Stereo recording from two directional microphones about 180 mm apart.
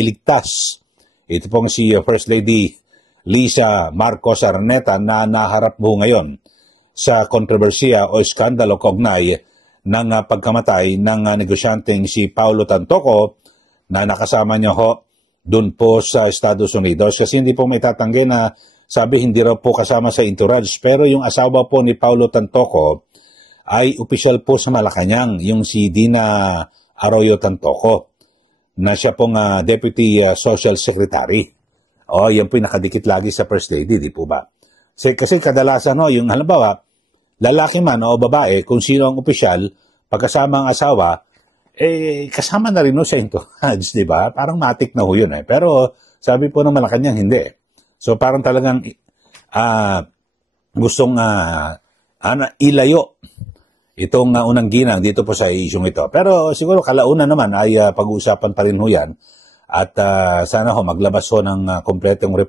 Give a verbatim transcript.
iligtas. Ito pong si First Lady Lisa Marcos Araneta na naharap po ngayon sa kontrobersiya o skandalo kaugnay ng uh, pagkamatay ng uh, negosyanteng si Paulo Tantoco na nakasama niya ho doon po sa Estados Unidos. Kasi hindi po may tatanggi na sabi hindi raw po kasama sa entourage, pero yung asawa po ni Paulo Tantoco ay opisyal po sa Malacanang, yung si Dina Arroyo Tantoco, na siya pong uh, Deputy uh, Social Secretary. O, yan po yung nakadikit lagi sa First Lady, di po ba? Kasi, kasi kadalasan, no, yung halimbawa, lalaki man o babae, kung sino ang opisyal, pagkasama ang asawa, eh, kasama na rin no siya entourage, di ba? Parang matik na ho yun eh. Pero sabi po ng Malacanang, hindi. So parang talagang uh, gustong uh, uh, ilayo itong uh, unang ginang dito po sa isyong ito. Pero siguro kalaunan naman ay uh, pag-uusapan pa rin ho yan. At uh, sana ho maglabas ho ng uh, kompletong report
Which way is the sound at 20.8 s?
25° left (ahead or behind).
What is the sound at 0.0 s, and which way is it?
Speech, 20° left (ahead or behind).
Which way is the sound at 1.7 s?
20° left (ahead or behind).